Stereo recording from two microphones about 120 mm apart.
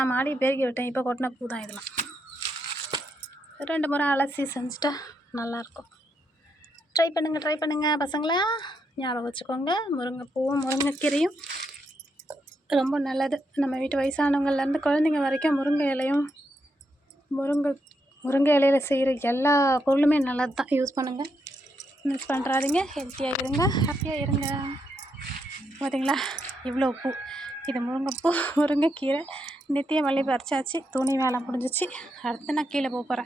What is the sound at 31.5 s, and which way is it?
A woman's voice, 20° left (ahead or behind).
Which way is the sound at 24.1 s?
35° right (ahead or behind).